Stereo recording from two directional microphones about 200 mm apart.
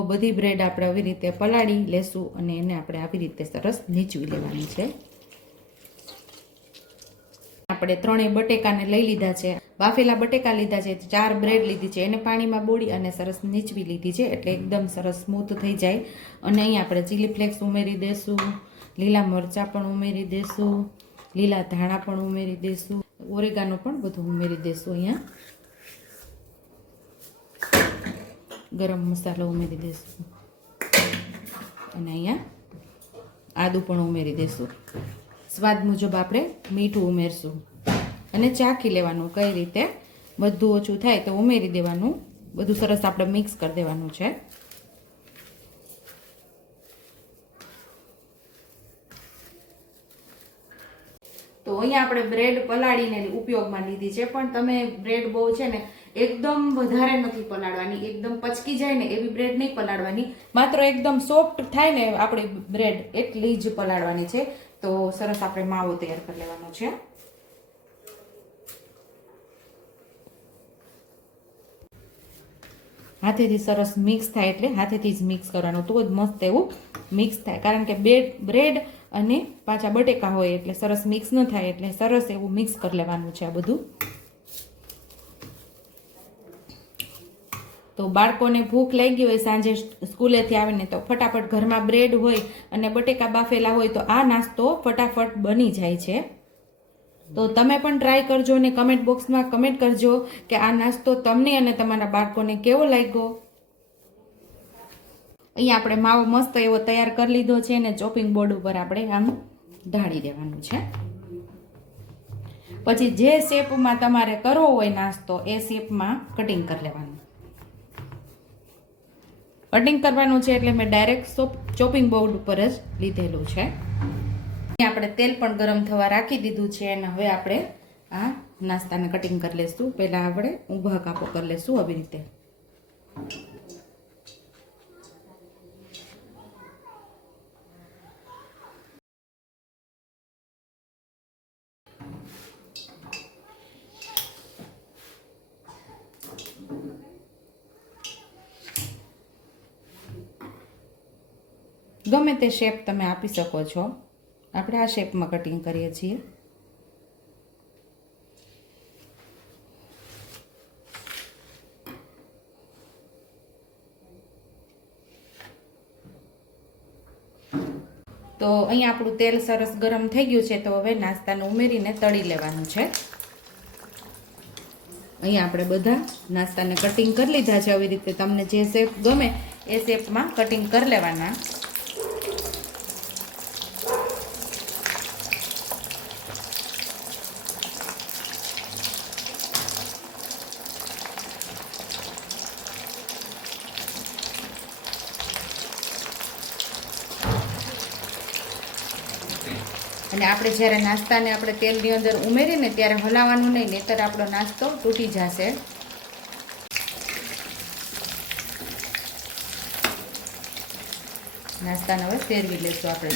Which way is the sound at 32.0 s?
45° left (ahead or behind).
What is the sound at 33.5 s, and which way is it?
A woman's voice, 40° left (ahead or behind).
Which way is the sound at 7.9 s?
40° left (ahead or behind).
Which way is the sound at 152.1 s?
45° left (ahead or behind).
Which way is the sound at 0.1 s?
45° left (ahead or behind).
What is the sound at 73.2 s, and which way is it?
A woman's voice, 35° left (ahead or behind).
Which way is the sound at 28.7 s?
35° left (ahead or behind).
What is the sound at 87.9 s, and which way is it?
A woman's voice, 30° left (ahead or behind).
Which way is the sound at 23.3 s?
40° left (ahead or behind).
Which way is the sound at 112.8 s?
30° left (ahead or behind).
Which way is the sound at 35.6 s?
40° left (ahead or behind).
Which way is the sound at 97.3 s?
30° left (ahead or behind).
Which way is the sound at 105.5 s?
35° left (ahead or behind).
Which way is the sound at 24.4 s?
40° left (ahead or behind).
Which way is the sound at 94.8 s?
35° left (ahead or behind).